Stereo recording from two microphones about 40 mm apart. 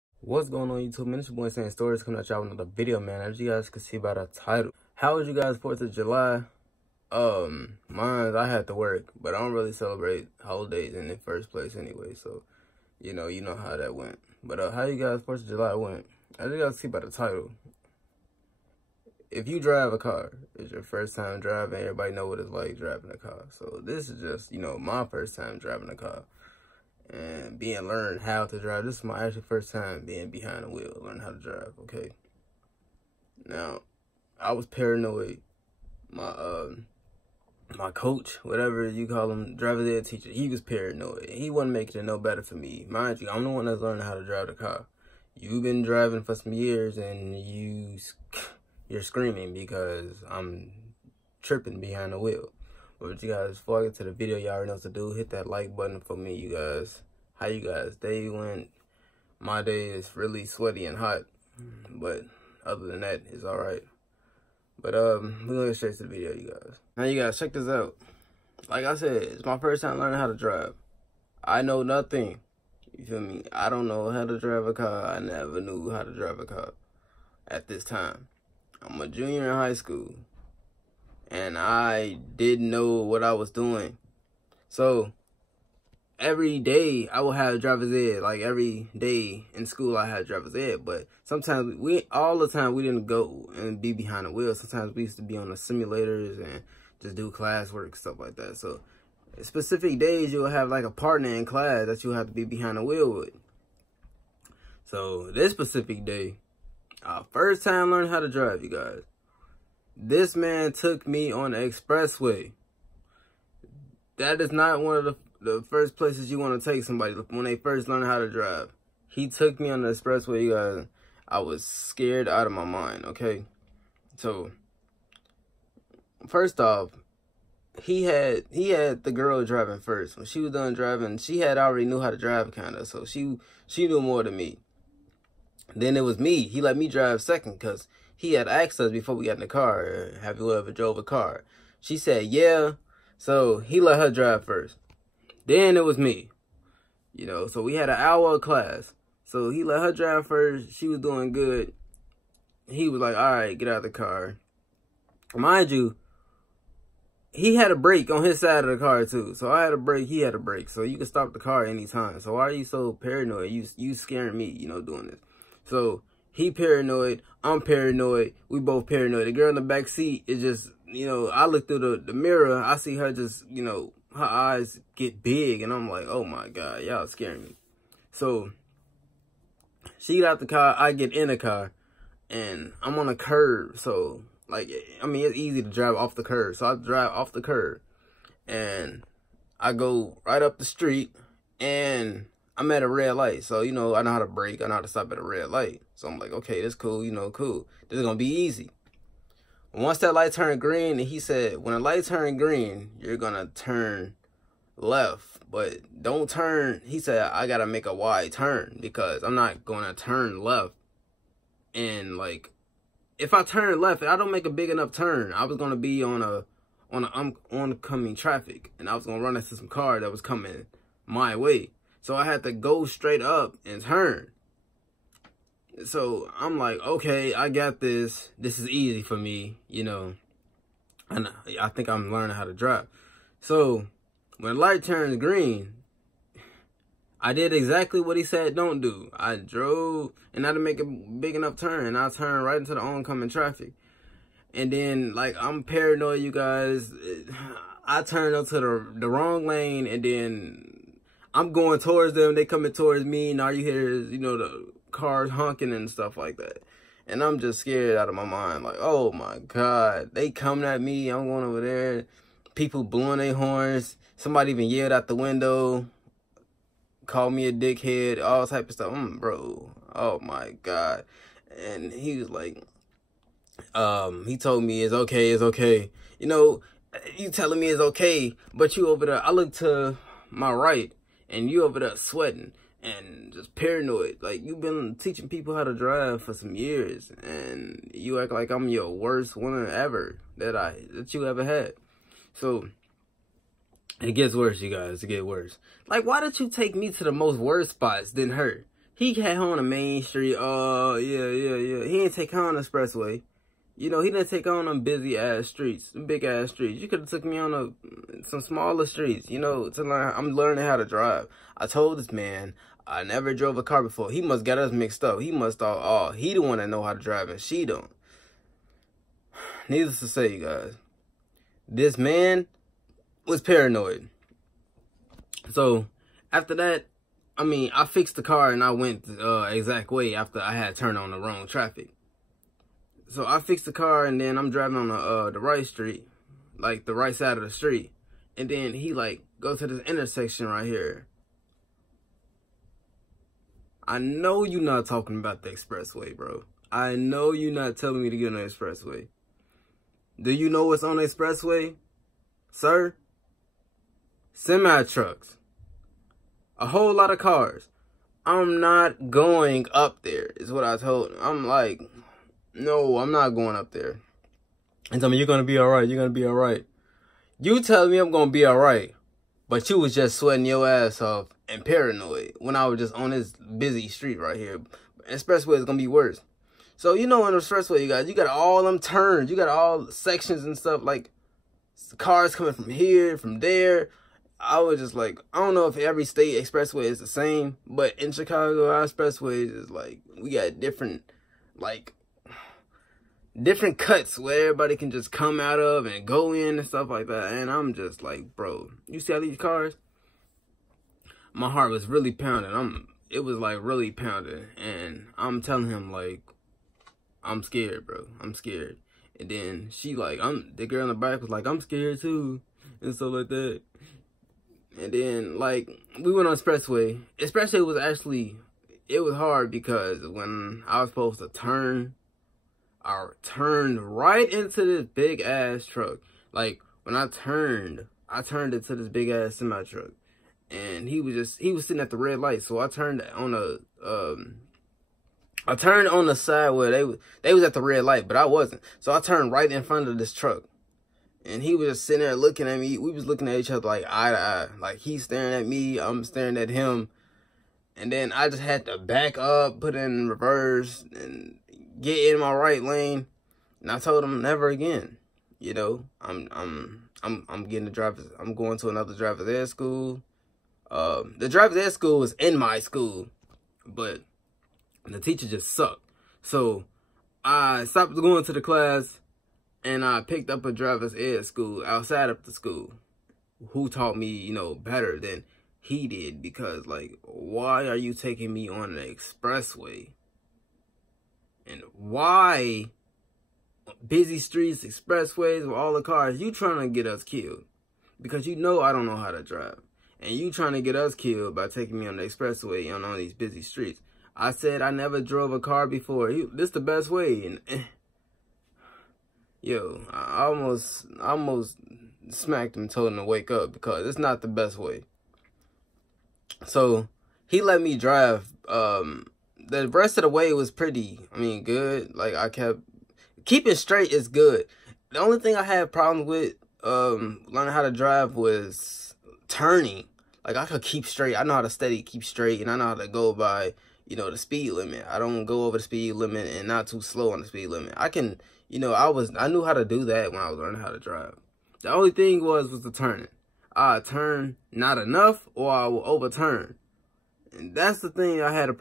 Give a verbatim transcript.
What's going on YouTube, man? It's your boy Insane Stories coming at y'all with another video, man. As you guys can see by the title. How was you guys fourth of July? Um, mine, I had to work, but I don't really celebrate holidays in the first place anyway, so, you know, you know how that went. But uh, how you guys fourth of July went? As you guys see by the title, if you drive a car, it's your first time driving, everybody know what it's like driving a car. So this is just, you know, my first time driving a car. And being learned how to drive. This is my actually first time being behind the wheel, learning how to drive, okay? Now, I was paranoid. My uh, my coach, whatever you call him, driver's ed teacher, he was paranoid. He wasn't making it no better for me. Mind you, I'm the one that's learning how to drive the car. You've been driving for some years and you, you're screaming because I'm tripping behind the wheel. But you guys, before I get to the video, y'all already know what to do. Hit that like button for me, you guys. How you guys' day went? My day is really sweaty and hot, but other than that, it's all right. But um, we're gonna get straight to the video, you guys. Now, you guys, check this out. Like I said, it's my first time learning how to drive. I know nothing. You feel me? I don't know how to drive a car. I never knew how to drive a car at this time. I'm a junior in high school. And I didn't know what I was doing. So, every day I will have driver's ed. Like, every day in school I had driver's ed. But sometimes, we all the time, we didn't go and be behind the wheel. Sometimes we used to be on the simulators and just do classwork, stuff like that. So, specific days you'll have, like, a partner in class that you'll have to be behind the wheel with. So, this specific day, our first time learning how to drive, you guys. This man took me on the expressway. That is not one of the, the first places you want to take somebody when they first learn how to drive. He took me on the expressway, you guys. I was scared out of my mind, okay? So, first off, he had he had the girl driving first. When she was done driving, she had already knew how to drive, kind of. So, she, she knew more than me. Then it was me. He let me drive second because he had asked us before we got in the car, have you ever drove a car? She said, yeah. So he let her drive first. Then it was me. You know, so we had an hour of class. So he let her drive first. She was doing good. He was like, all right, get out of the car. Mind you, he had a brake on his side of the car too. So I had a brake, he had a brake. So you can stop the car anytime. So why are you so paranoid? You, you scaring me, you know, doing this. So he paranoid, I'm paranoid, we both paranoid. The girl in the back seat is just, you know, I look through the, the mirror, I see her just, you know, her eyes get big, and I'm like, oh my God, y'all scaring me. So, she get out the car, I get in the car, and I'm on a curve, so, like, I mean, it's easy to drive off the curve, so I drive off the curve, and I go right up the street, and I'm at a red light, so, you know, I know how to brake, I know how to stop at a red light. So I'm like, okay, that's cool, you know, cool. This is going to be easy. Once that light turned green, and he said, when a light turned green, you're going to turn left. But don't turn, he said, I got to make a wide turn because I'm not going to turn left. And, like, if I turn left, I don't make a big enough turn. I was going to be on a on a um, oncoming traffic, and I was going to run into some car that was coming my way. So I had to go straight up and turn. So I'm like, okay, I got this. This is easy for me, you know. And I think I'm learning how to drive. So when the light turns green, I did exactly what he said don't do. I drove and I didn't make a big enough turn. And I turned right into the oncoming traffic. And then, like, I'm paranoid, you guys. I turned up to the, the wrong lane, and then I'm going towards them. They coming towards me, and all you hear is, you know, the cars honking and stuff like that. And I'm just scared out of my mind. Like, oh my God, they coming at me. I'm going over there. People blowing their horns. Somebody even yelled out the window, called me a dickhead, all type of stuff. Mm, bro, oh my God. And he was like, um, he told me it's okay, it's okay. You know, you telling me it's okay, but you over there, I look to my right, and you over there sweating and just paranoid. Like, you've been teaching people how to drive for some years, and you act like I'm your worst one ever that I that you ever had. So it gets worse, you guys. It gets worse. Like, why did you take me to the most worst spots than her? He had her on the main street. Oh, yeah, yeah, yeah. He didn't take her on the expressway. You know, he didn't take her on them busy-ass streets, them big-ass streets. You could have took me on a, some smaller streets, you know, to learn. I'm learning how to drive. I told this man I never drove a car before. He must got us mixed up. He must thought, oh, he the one that know how to drive and she don't. Needless to say, you guys, this man was paranoid. So, after that, I mean, I fixed the car and I went the uh, exact way after I had turned on the wrong traffic. So I fixed the car and then I'm driving on the uh, the right street, like the right side of the street. And then he like goes to this intersection right here. I know you're not talking about the expressway, bro. I know you're not telling me to get on the expressway. Do you know what's on the expressway, sir? Semi-trucks. A whole lot of cars. I'm not going up there, is what I told him. I'm like, no, I'm not going up there. And tell me, you're going to be all right. You're going to be all right. You tell me I'm going to be all right. But you was just sweating your ass off and paranoid when I was just on this busy street right here. Expressway is going to be worse. So, you know, in the expressway, you guys, you got all them turns. You got all sections and stuff. Like, cars coming from here, from there. I was just like, I don't know if every state expressway is the same. But in Chicago, our expressways is like, we got different, like, different cuts where everybody can just come out of and go in and stuff like that. And I'm just like, bro, you see all these cars? My heart was really pounding. I'm, it was like really pounding. And I'm telling him like, I'm scared, bro. I'm scared. And then she like, I'm the girl in the back was like, I'm scared too. And stuff like that. And then like, we went on expressway. Expressway was actually, it was hard because when I was supposed to turn, I turned right into this big ass truck. Like when I turned, I turned into this big ass semi truck, and he was just he was sitting at the red light. So I turned on a um, I turned on the side where they was they was at the red light, but I wasn't. So I turned right in front of this truck, and he was just sitting there looking at me. We was looking at each other like eye to eye, like he's staring at me, I'm staring at him, and then I just had to back up, put in reverse, and get in my right lane. And I told him never again. You know, I'm I'm I'm I'm getting the driver's I'm going to another driver's ed school. Um the driver's ed school was in my school, but the teacher just sucked. So I stopped going to the class and I picked up a driver's ed school outside of the school who taught me, you know, better than he did, because like, why are you taking me on the expressway? And why busy streets, expressways with all the cars, you trying to get us killed? Because you know I don't know how to drive. And you trying to get us killed by taking me on the expressway on all these busy streets. I said I never drove a car before. This the best way. And eh, yo, I almost, almost smacked him and told him to wake up because it's not the best way. So he let me drive. Um... The rest of the way was pretty, I mean, good. Like, I kept, keeping straight is good. The only thing I had problems with um, learning how to drive was turning. Like, I could keep straight. I know how to steady keep straight, and I know how to go by, you know, the speed limit. I don't go over the speed limit and not too slow on the speed limit. I can, you know, I was, I knew how to do that when I was learning how to drive. The only thing was, was the turning. I turn not enough or I will overturn. And that's the thing I had a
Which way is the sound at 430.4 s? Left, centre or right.
Right.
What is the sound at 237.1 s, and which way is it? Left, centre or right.
A man's voice, right.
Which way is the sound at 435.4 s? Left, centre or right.
Right.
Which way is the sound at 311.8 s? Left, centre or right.
Right.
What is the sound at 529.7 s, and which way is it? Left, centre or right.
Speech, right.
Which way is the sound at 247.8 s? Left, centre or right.
Right.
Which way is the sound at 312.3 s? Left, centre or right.
Centre.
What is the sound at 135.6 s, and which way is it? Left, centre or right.
Speech, centre.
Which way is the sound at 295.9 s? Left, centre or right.
Right.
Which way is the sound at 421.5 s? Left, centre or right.
Right.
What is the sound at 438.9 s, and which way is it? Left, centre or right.
Speech, right.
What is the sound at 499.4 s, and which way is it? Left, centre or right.
Speech, right.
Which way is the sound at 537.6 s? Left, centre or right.
Right.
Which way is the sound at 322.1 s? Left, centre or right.
Centre.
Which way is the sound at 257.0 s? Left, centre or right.
Right.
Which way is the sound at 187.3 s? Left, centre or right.
Right.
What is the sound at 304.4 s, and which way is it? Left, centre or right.
Speech, right.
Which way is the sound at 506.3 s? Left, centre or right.
Centre.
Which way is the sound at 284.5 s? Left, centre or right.
Right.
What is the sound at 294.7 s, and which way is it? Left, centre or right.
Speech, right.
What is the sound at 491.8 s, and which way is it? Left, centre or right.
Speech, right.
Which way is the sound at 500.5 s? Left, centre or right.
Right.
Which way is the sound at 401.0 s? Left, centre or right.
Right.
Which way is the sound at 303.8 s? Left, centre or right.
Right.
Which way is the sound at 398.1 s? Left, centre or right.
Right.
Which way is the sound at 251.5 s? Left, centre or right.
Right.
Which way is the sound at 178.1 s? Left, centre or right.
Right.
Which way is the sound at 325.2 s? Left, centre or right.
Right.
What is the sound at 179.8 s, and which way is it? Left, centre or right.
Speech, right.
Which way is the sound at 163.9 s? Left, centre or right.
Right.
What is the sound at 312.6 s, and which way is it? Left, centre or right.
Speech, centre.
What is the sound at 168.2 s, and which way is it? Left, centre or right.
Speech, right.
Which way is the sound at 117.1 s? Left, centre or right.
Right.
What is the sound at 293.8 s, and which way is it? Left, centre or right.
Speech, right.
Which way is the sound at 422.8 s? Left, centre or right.
Right.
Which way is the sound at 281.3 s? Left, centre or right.
Right.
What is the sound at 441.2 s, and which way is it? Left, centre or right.
Speech, centre.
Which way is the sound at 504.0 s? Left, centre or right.
Centre.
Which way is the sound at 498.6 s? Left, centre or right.
Right.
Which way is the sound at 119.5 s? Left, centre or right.
Right.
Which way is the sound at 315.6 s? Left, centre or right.
Centre.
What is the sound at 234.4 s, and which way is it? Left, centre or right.
A man's voice, right.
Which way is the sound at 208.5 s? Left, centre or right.
Centre.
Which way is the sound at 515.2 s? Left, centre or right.
Centre.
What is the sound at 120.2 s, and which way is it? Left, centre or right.
Speech, right.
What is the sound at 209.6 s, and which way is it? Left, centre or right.
Speech, centre.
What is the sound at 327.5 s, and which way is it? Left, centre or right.
Speech, centre.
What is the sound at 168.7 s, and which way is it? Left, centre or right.
Speech, right.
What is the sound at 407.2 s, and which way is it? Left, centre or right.
Speech, right.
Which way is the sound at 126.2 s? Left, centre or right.
Centre.